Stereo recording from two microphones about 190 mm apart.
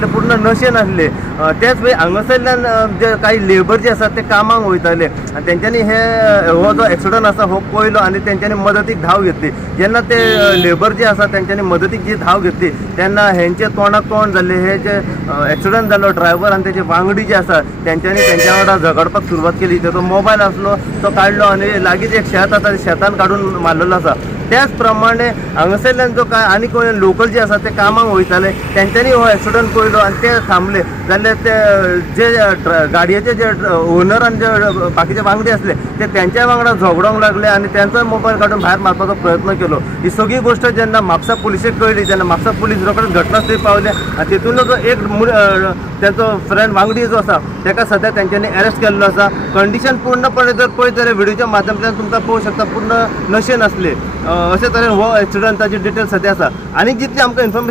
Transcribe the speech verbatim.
पूर्ण नशेन आसले. त्याच वेळी हांगासरल्यान जे काही लेबर जे आसात ते कामाक वयताले आनी तेंच्यांनी हे हो जो एक्सिडंट आसा हो पळयलो आनी तेंच्यांनी मदतीक धांव घेतली. जेन्ना ते लेबर जे आसा तेंच्यांनी मदतीक जी धांव घेतली तेन्ना हेंचे तोंडाक तोंड जाल्ले. हे जे एक्सिडंट जालो ड्रायव्हर आनी तेजे वांगडी जे आसा तेंच्यांनी तेंच्या वांगडा झगडपाक सुरवात केली. तेजो मोबायल आसलो तो काडलो आनी लागींच एक शेत आसा शेतान काडून मारलेलो आसा. त्याच प्रमाणे हांगासरल्यान जो काय आनी कोण लोकल जे आसा ते कामाक वयताले तेंच्यांनी हो एक्सिडंट पळयलो आनी ते थांबले जाल्यार ते जे गाडयेचे जे ओनर आनी जे बाकीचे वांगडी आसले ते तेंच्या वांगडा झगडोंक लागले आनी तेंचो मोबायल काडून भायर मारपाचो प्रयत्न केलो. ही सगळी गोश्ट जेन्ना म्हापसा पुलिसेक कळली तेन्ना म्हापसा पुलीस रोखडेच घटनास्थळी पावले आनी तितूनलो जो एक तेंचो फ्रेंड वांगडी जो आसा ताका सद्या तेंच्यांनी अरेस्ट केल्लो आसा. कंडिशन पूर्णपणे जर पळयत जाल्यार व्हिडिओच्या माध्यमांतल्यान तुमकां पळोवंक शकता पूर्ण नशेन आसले. अशे तरेन हो एक्सिडंटाची डिटेल सद्या आसा. आनी जितली आमकां इन्फॉर्मेशन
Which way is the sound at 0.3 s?
10° left (ahead or behind).